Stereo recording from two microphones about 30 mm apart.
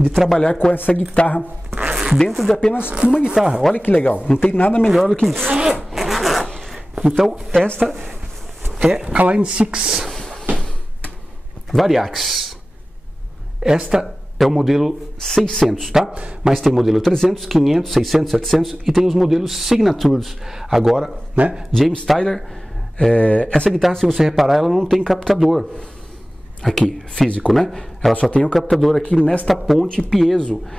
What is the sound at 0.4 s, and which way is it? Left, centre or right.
A man's voice, left.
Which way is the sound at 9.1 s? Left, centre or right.
Right.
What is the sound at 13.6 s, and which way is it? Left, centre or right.
Speech, right.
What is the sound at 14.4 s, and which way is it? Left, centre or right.
Speech, centre.